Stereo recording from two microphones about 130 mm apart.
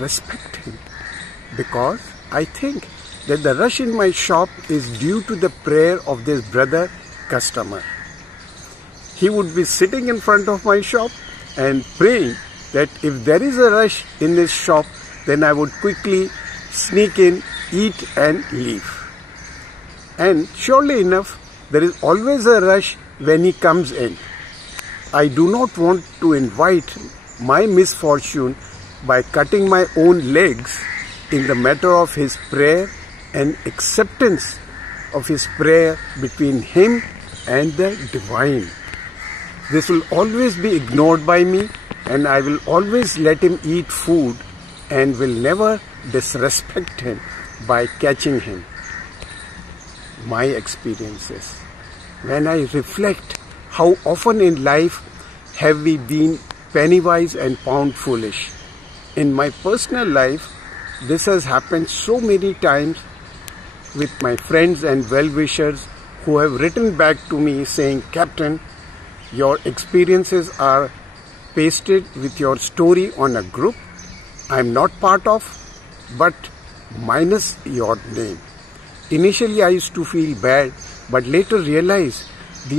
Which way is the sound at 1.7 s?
5° right (ahead or behind).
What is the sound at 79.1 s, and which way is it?
Speech, 15° right (ahead or behind).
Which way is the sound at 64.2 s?
15° right (ahead or behind).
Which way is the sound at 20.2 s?
15° right (ahead or behind).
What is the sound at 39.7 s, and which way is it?
Speech, 15° right (ahead or behind).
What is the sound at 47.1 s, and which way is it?
Speech, 5° right (ahead or behind).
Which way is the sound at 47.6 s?
15° right (ahead or behind).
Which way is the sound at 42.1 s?
15° right (ahead or behind).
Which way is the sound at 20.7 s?
15° right (ahead or behind).